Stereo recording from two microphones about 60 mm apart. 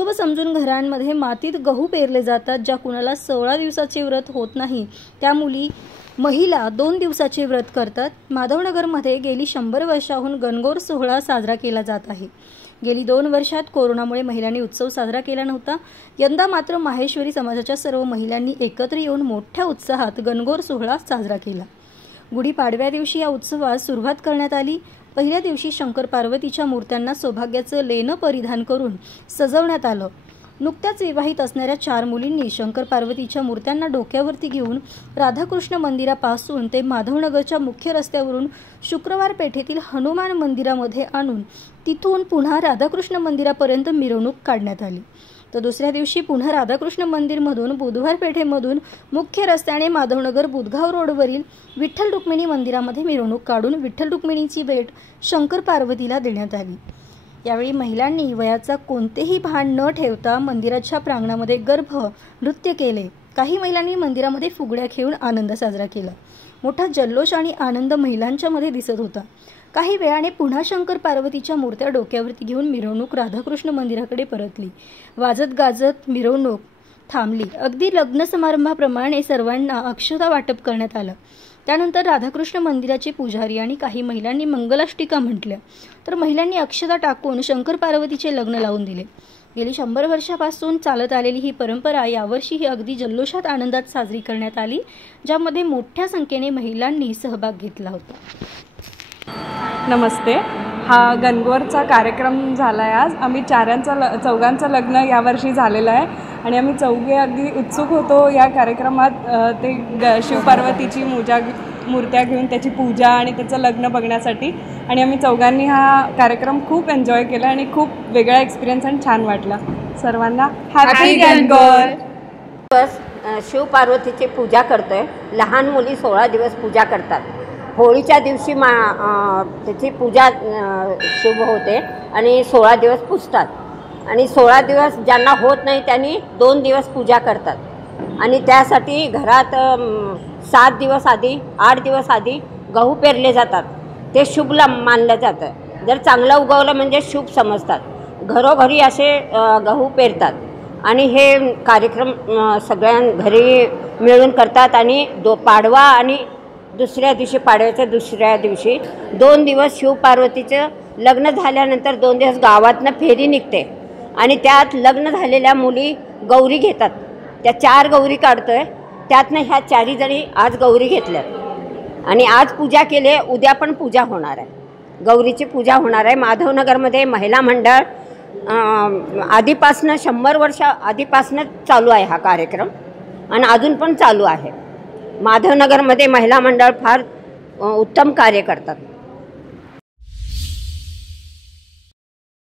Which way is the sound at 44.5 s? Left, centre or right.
Left.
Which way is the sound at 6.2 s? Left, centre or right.
Left.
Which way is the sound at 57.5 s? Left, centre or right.
Left.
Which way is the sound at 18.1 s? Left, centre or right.
Left.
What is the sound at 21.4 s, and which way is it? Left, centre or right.
A woman's voice, left.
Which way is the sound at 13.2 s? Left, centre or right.
Left.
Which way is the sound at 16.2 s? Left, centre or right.
Left.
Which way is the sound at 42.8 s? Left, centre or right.
Left.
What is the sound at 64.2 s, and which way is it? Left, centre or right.
A woman's voice, left.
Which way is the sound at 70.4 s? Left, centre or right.
Left.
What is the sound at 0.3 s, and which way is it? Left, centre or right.
A woman's voice, left.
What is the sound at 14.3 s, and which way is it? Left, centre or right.
A woman's voice, left.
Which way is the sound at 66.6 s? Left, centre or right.
Left.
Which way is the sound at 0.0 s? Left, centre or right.
Left.